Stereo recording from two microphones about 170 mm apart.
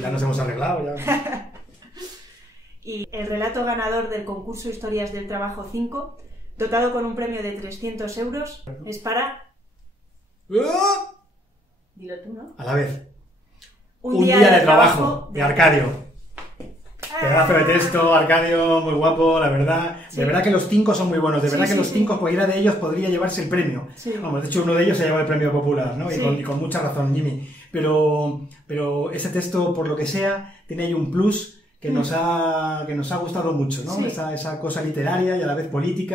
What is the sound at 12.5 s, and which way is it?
A man's voice, centre (ahead or behind).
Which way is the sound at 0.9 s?
15° right (ahead or behind).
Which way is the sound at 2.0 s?
25° right (ahead or behind).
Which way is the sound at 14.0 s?
15° right (ahead or behind).